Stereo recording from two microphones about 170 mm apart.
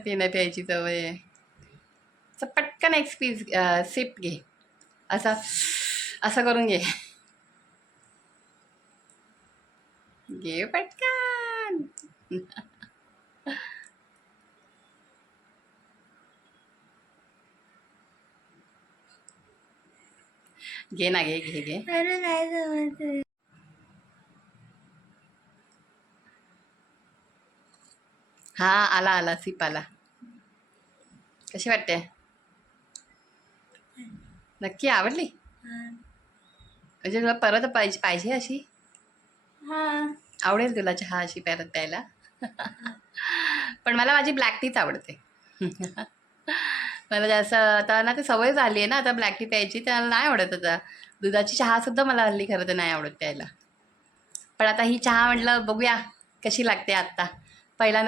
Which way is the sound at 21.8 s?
15° left (ahead or behind).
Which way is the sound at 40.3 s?
Centre (ahead or behind).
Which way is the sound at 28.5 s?
5° left (ahead or behind).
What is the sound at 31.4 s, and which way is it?
A woman's voice, centre (ahead or behind).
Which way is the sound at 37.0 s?
Centre (ahead or behind).